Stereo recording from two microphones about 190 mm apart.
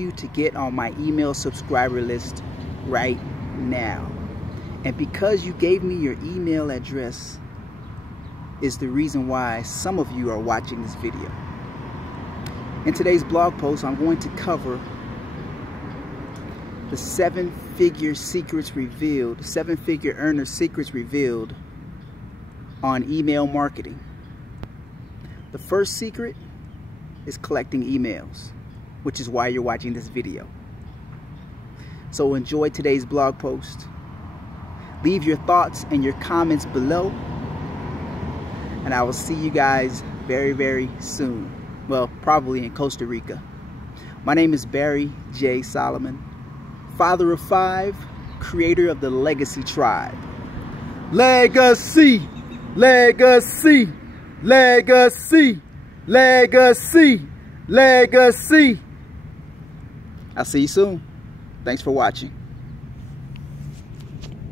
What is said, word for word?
you to get on my email subscriber list right now. And because you gave me your email address is the reason why some of you are watching this video. In today's blog post, I'm going to cover the seven-figure secrets revealed, seven-figure earner secrets revealed on email marketing. The first secret is collecting emails, which is why you're watching this video. So enjoy today's blog post. Leave your thoughts and your comments below, and I will see you guys very, very soon. Well, probably in Costa Rica. My name is Barry J. Solomon, father of five, creator of the Legacy Tribe. Legacy, legacy, legacy, legacy, legacy. I'll see you soon. Thanks for watching.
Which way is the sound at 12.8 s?
15° left (ahead or behind).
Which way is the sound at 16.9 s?
15° left (ahead or behind).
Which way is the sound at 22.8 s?
15° left (ahead or behind).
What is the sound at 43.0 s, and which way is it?
Speech, 15° left (ahead or behind).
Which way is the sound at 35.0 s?
15° left (ahead or behind).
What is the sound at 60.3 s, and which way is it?
Speech, 20° left (ahead or behind).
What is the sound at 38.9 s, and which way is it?
Speech, 15° left (ahead or behind).